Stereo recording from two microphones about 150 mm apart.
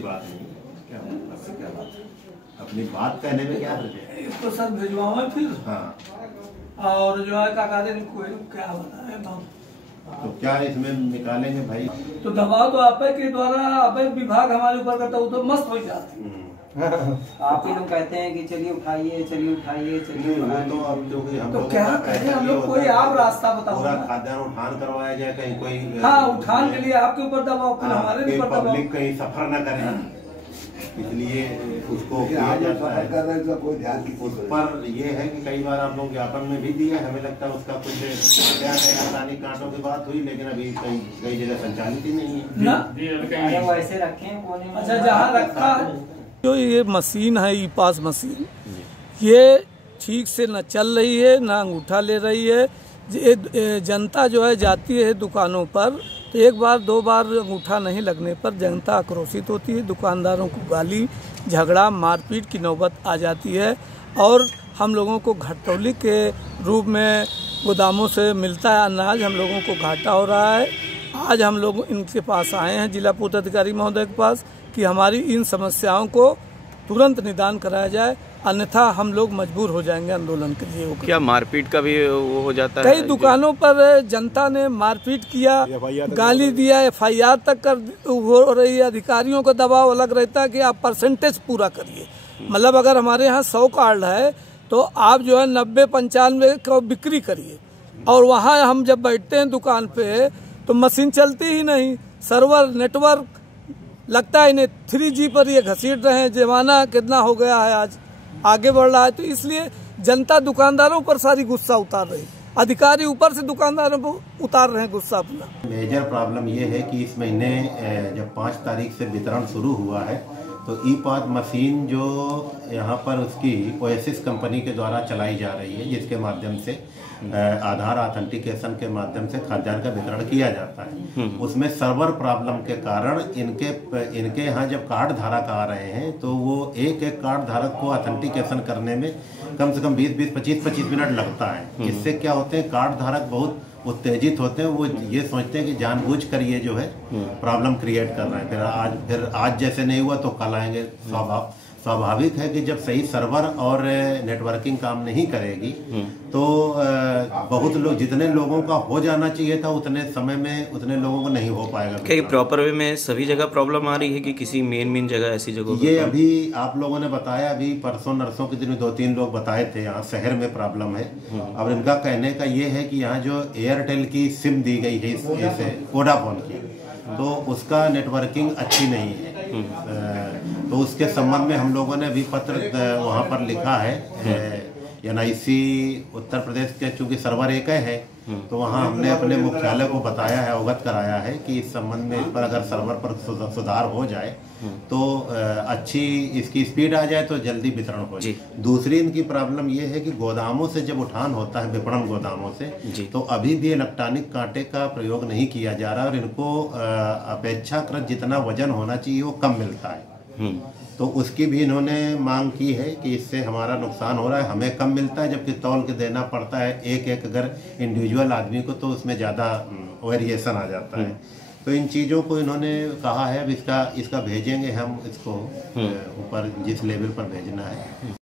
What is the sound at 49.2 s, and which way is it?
Speech, 10° right (ahead or behind).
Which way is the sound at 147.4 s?
5° right (ahead or behind).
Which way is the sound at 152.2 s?
10° right (ahead or behind).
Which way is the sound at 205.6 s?
Centre (ahead or behind).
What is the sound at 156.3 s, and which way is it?
A man's voice, 10° right (ahead or behind).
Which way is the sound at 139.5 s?
10° right (ahead or behind).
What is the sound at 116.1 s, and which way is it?
Speech, 5° right (ahead or behind).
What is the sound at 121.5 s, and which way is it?
Speech, 10° right (ahead or behind).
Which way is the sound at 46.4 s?
15° right (ahead or behind).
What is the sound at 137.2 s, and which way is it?
Speech, 5° right (ahead or behind).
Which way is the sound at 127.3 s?
5° right (ahead or behind).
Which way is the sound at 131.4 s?
5° right (ahead or behind).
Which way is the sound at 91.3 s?
15° right (ahead or behind).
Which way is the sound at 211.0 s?
10° right (ahead or behind).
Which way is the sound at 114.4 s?
20° right (ahead or behind).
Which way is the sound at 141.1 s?
Centre (ahead or behind).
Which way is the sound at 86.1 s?
15° right (ahead or behind).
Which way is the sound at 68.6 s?
15° right (ahead or behind).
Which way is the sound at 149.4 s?
10° right (ahead or behind).